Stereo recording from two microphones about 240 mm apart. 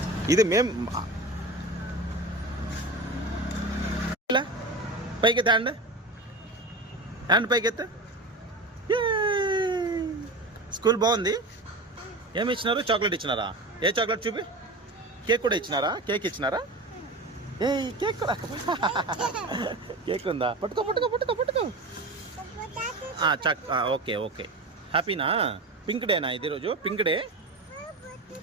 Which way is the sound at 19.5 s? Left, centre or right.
Centre.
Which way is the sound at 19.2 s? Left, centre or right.
Centre.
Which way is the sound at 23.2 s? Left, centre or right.
Centre.